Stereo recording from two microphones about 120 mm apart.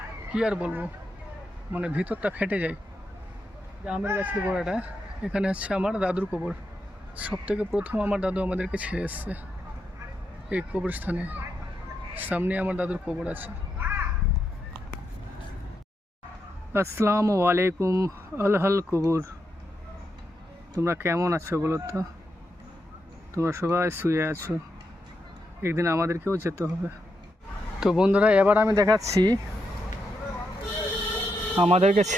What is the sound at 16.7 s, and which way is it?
Speech, 20° right (ahead or behind).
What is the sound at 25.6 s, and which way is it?
Speech, 20° right (ahead or behind).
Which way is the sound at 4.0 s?
15° right (ahead or behind).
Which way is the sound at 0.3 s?
10° right (ahead or behind).